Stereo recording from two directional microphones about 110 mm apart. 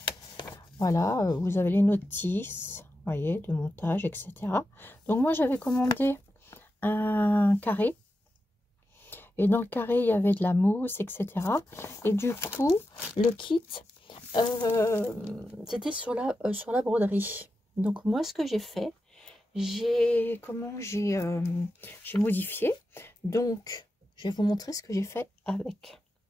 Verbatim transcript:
Voilà, vous avez les notices, vous voyez, de montage, et cetera. Donc moi j'avais commandé un carré. Et dans le carré, il y avait de la mousse, et cetera. Et du coup, le kit, euh, c'était sur la, euh, sur la broderie. Donc moi, ce que j'ai fait, j'ai comment j'ai euh, j'ai modifié. Donc, je vais vous montrer ce que j'ai fait avec.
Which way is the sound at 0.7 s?
30° left (ahead or behind).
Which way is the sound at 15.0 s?
10° left (ahead or behind).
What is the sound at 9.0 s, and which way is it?
Speech, 20° left (ahead or behind).